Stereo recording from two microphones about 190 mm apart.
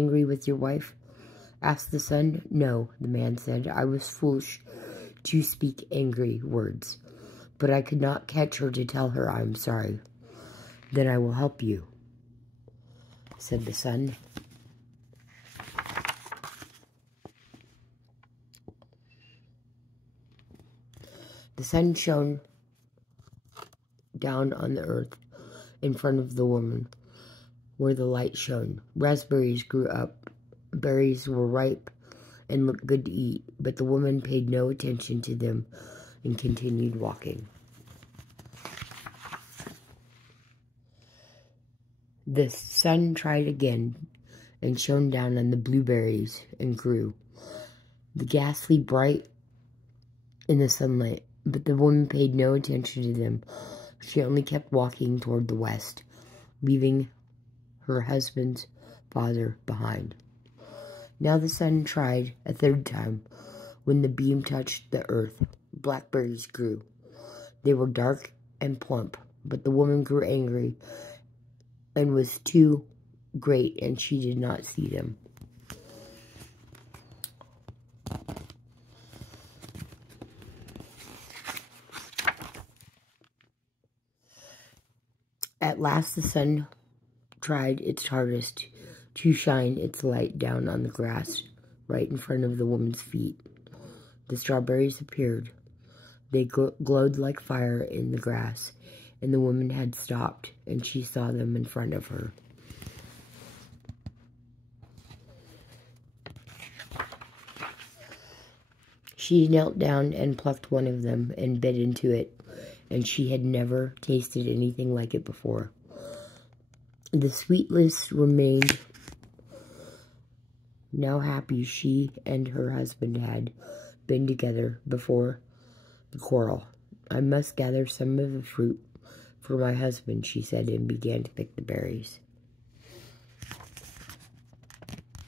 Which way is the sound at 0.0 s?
15° left (ahead or behind).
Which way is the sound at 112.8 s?
5° left (ahead or behind).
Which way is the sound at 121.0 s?
15° left (ahead or behind).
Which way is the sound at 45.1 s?
20° left (ahead or behind).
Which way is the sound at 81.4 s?
5° right (ahead or behind).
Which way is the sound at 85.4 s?
15° left (ahead or behind).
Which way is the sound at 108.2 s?
15° left (ahead or behind).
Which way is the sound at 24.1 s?
20° left (ahead or behind).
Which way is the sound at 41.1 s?
15° left (ahead or behind).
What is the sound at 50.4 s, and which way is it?
Speech, 20° left (ahead or behind).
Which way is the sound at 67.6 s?
15° left (ahead or behind).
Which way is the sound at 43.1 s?
10° left (ahead or behind).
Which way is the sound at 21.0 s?
20° left (ahead or behind).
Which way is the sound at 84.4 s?
10° left (ahead or behind).